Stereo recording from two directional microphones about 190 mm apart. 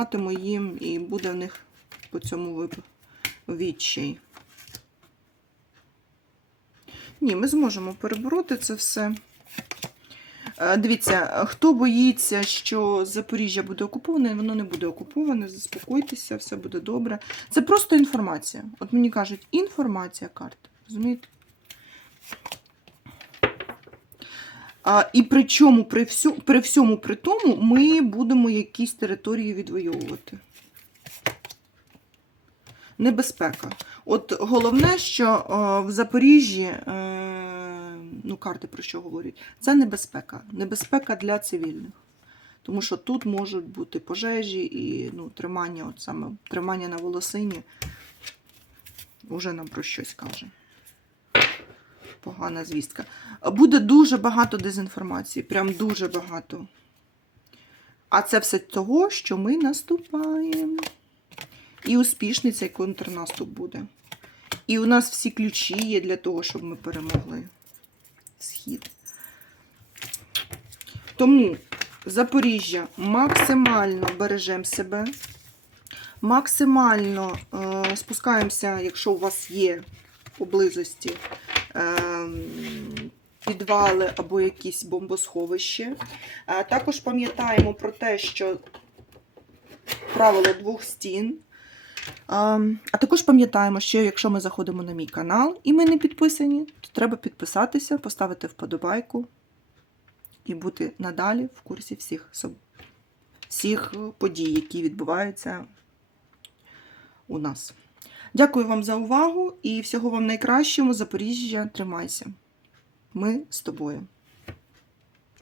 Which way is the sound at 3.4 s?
30° right (ahead or behind).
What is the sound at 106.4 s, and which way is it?
Speech, 30° right (ahead or behind).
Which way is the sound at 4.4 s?
15° right (ahead or behind).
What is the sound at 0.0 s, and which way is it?
Speech, 30° right (ahead or behind).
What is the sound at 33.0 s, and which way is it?
Speech, 25° right (ahead or behind).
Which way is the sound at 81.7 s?
25° right (ahead or behind).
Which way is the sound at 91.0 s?
30° right (ahead or behind).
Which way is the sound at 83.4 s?
25° right (ahead or behind).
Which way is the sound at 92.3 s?
15° right (ahead or behind).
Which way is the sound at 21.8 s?
40° right (ahead or behind).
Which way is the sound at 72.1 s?
30° right (ahead or behind).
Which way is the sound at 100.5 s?
15° right (ahead or behind).